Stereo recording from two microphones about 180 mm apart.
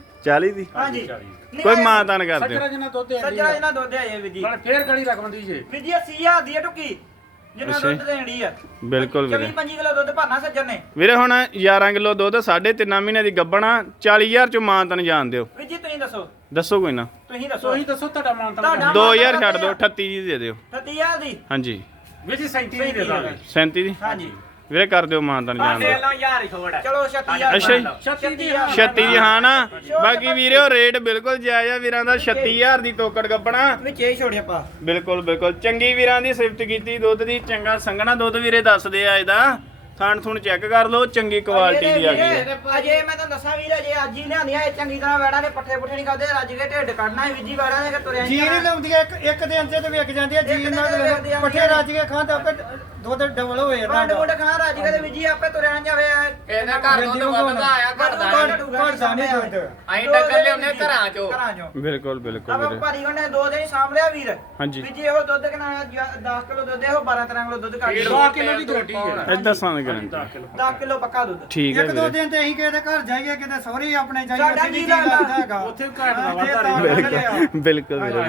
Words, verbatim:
ਚਾਲੀ ਦੀ ਹਾਂਜੀ ਕੋਈ ਮਾਂ ਤਾਨ ਕਰ ਦਿਓ। ਸੱਜਣਾ ਜਿੰਨਾ ਦੁੱਧ ਹੈ ਸੱਜਣਾ ਜਿੰਨਾ ਦੁੱਧ ਹੈ ਵੀਰ ਜੀ। ਪਰ ਫੇਰ ਕਿਹੜੀ ਰਕਮ ਦੀ ਜੇ ਵੀਰ ਜੀ ਅੱਸੀ ਹਜ਼ਾਰ ਦੀ ਹੈ ਟੁੱਕੀ ਜਿੰਨਾ ਦੁੱਧ ਦੇਣੀ ਆ। ਬਿਲਕੁਲ ਵੀਰੇ ਚੌਵੀ ਪੰਜੀ ਕਿਲੋ ਦੁੱਧ ਭਰਨਾ ਸੱਜਣ ਨੇ ਵੀਰੇ। ਹੁਣ ਗਿਆਰਾਂ ਕਿਲੋ ਦੁੱਧ ਸਾਢੇ ਤਿੰਨ ਮਹੀਨੇ ਦੀ ਗੱਬਣਾ ਚਾਲੀ ਹਜ਼ਾਰ ਚੋਂ ਮਾਂ ਤਾਨ ਜਾਣ ਦਿਓ ਵੀਰ ਜੀ। ਤੁਸੀਂ ਦੱਸੋ ਦੱਸੋ ਕੋਈ ਨਾ ਤੁਸੀਂ ਦੱਸੋ ਤੁਸੀਂ ਦੱਸੋ ਤੁਹਾਡਾ ਮਾਂ ਤਾਨ ਦੋ ਹਜ਼ਾਰ ਛੱਡ ਦਿਓ ਅਠੱਤੀ ਦੀ ਦੇ ਦਿਓ। ਅਠੱਤੀ ਹਜ਼ਾਰ ਦੀ ਹਾਂਜੀ ਵੀਰ ਜੀ। ਸੈਂਤੀ ਦੀ ਦੇ ਦਾਂਗੇ ਸੈਂਤੀ ਦੀ ਹਾਂਜੀ ਵੀਰੇ ਕਰ ਦਿਓ ਮਾਂ ਤਾਨ ਜਾਣ ਦਿਓ। ਚਲੋ ਛੱਤੀ ਹਜ਼ਾਰ ਛੱਤੀ ਦੀ ਛੱਤੀ ਦੀ ਹਾਂ ਨਾ। ਬਾਕੀ ਵੀਰੇ ਉਹ ਰੇਟ ਬਿਲਕੁਲ ਜਾਇਜ਼ ਆ ਵੀਰਾਂ ਦਾ। ਛੱਤੀ ਹਜ਼ਾਰ ਦੀ ਤੋਕੜ ਗੱਬਣਾ ਵਿੱਚ ਇਹ ਛੋੜਿਆ ਪਾ ਬਿਲਕੁਲ ਬਿਲਕੁਲ ਚੰਗੀ ਵੀਰਾਂ ਦੀ ਸਿਫਤ ਕੀਤੀ ਦੁੱਧ ਦੀ। ਚੰਗਾ ਸੰਘਣਾ ਦੁੱਧ ਵੀਰੇ ਦੱਸਦੇ ਆ ਇਹਦਾ। ਥਣ ਥੁਣ ਚੈੱਕ ਕਰ ਲਓ ਚੰਗੀ ਕੁਆਲਿਟੀ ਦੀ ਆ ਗਈ। ਅਜੇ ਮੈਂ ਤੁਹਾਨੂੰ ਦੱਸਾਂ ਵੀਰ ਅਜੇ ਅੱਜ ਹੀ ਲਿਆਂਦੀਆਂ ਇਹ ਚੰਗੀ ਤਰ੍ਹਾਂ ਵੈੜਾਂ ਦੇ ਪੱਠੇ ਪੁੱਠੇ ਨਹੀਂ ਕਰਦੇ ਰੱਜ ਕੇ ਢਿੱਡ ਕੱਢਣਾ ਹੈ ਵੀਜੀ ਵੈੜਾਂ ਦੇ ਤੁਰਿਆ ਜੀ ਨਹੀਂ ਲਾਉਂਦੀਆਂ। ਇੱਕ ਇੱਕ ਦਿਨ ਤੇ ਵਿਕ ਜਾਂਦੀਆਂ ਜੀ ਨਾਲ ਪੱਠੇ ਰੱਜ ਕੇ ਖਾਂ ਤੇ ਆਪੇ ਦੁੱਧ ਡਬਲ ਹੋਏ ਜਾਂਦਾ। ਡਬਲ ਖਾਂ ਰੱਜ ਕੇ ਤੇ ਵੀਜੀ ਆਪੇ ਤੁਰਿਆ ਜਾਵੇ। ਇਹਦਾ ਘਰ ਦੁੱਧ ਵੱਧਦਾ ਆਇਆ ਘਰ ਦਾ ਘਰ ਦਾ ਨਹੀਂ ਦੁੱਧ ਅਸੀਂ ਟੱਕਰ ਲਿਆਉਂਦੇ ਘਰਾਂ ਚੋਂ ਘਰਾਂ ਚੋਂ ਬਿਲਕੁਲ ਬਿਲਕੁਲ ਵੀਰੇ। ਆਪਾਂ ਭਾਰੀ ਗੰਡੇ ਦੋ ਦਿਨ ਸਾਂਭ ਲਿਆ ਵੀਰ ਹਾਂਜੀ ਵੀਜੀ। ਇਹੋ ਦੁੱਧ ਕਿੰਨਾ ਦਸ ਕਿਲੋ ਦੁੱਧ ਇਹੋ ਬਾਰਾਂ ਤੇਰਾਂ ਕਿਲੋ ਦੁੱਧ ਕੱਢ ਦੋ ਕਿਲੋ ਦੀ ਝੋਟੀ ਹੈ ਇਦਾਂ ਸਾਂ ਦਸ ਕਿਲੋ ਪੱਕਾ ਦੁੱਧ ਠੀਕ ਹੈ। ਇੱਕ ਦੋ ਦਿਨ ਤੇ ਅਸੀਂ ਕਿਸੇ ਦੇ ਘਰ ਜਾਈਏ ਕਿਤੇ ਸਹੁਰੇ ਆਪਣੇ ਜਾਈਏ ਸਾਡਾ ਜੀ ਲੱਗਦਾ ਹੈਗਾ ਉੱਥੇ ਘਰ ਦਾ ਵਾਧਾ ਬਿਲਕੁਲ ਵੀਰੇ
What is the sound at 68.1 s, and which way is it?
Speech, 40° left (ahead or behind).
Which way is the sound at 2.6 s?
30° left (ahead or behind).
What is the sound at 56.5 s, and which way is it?
Speech, centre (ahead or behind).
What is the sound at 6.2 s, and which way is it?
Speech, 15° right (ahead or behind).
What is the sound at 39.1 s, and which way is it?
Speech, centre (ahead or behind).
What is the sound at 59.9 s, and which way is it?
A man's voice, centre (ahead or behind).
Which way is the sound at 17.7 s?
20° left (ahead or behind).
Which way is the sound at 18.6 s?
10° right (ahead or behind).